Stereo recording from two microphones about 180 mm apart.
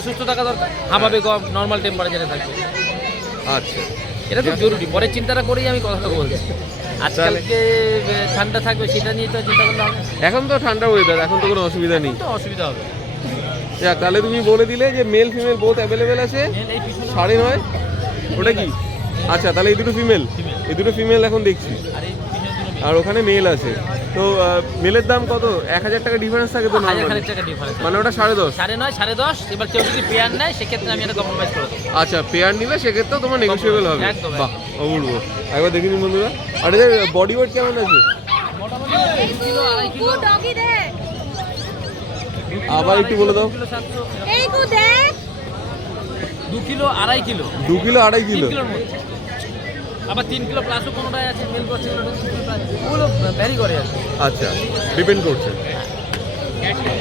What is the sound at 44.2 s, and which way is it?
Speech, 60° right (ahead or behind).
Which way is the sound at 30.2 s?
5° left (ahead or behind).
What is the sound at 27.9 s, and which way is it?
Speech, 10° right (ahead or behind).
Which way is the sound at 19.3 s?
10° right (ahead or behind).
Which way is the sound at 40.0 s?
60° right (ahead or behind).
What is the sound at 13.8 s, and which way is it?
Speech, 5° right (ahead or behind).